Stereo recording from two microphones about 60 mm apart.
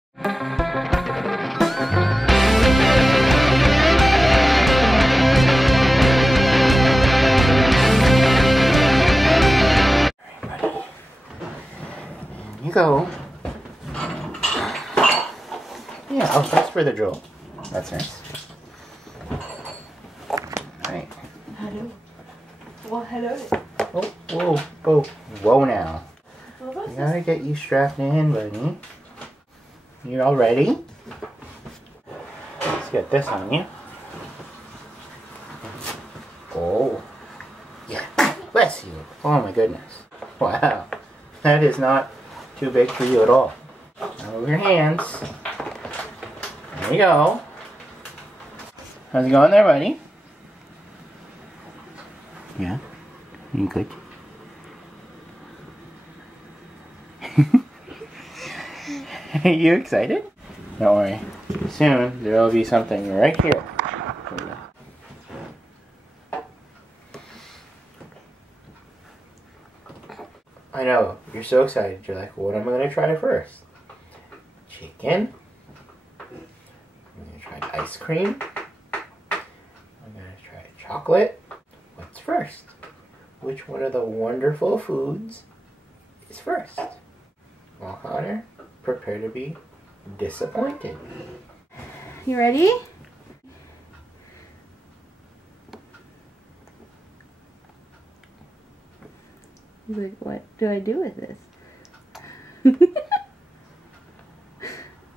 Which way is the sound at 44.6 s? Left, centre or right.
Left.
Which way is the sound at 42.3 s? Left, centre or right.
Centre.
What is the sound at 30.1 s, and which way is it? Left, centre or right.
Speech, centre.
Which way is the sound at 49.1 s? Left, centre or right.
Centre.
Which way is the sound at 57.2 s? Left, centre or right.
Centre.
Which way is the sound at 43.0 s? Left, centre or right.
Centre.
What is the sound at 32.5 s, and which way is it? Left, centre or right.
Speech, centre.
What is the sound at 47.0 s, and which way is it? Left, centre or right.
Speech, left.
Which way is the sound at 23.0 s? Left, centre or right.
Centre.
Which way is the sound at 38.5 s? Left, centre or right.
Centre.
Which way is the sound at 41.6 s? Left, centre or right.
Centre.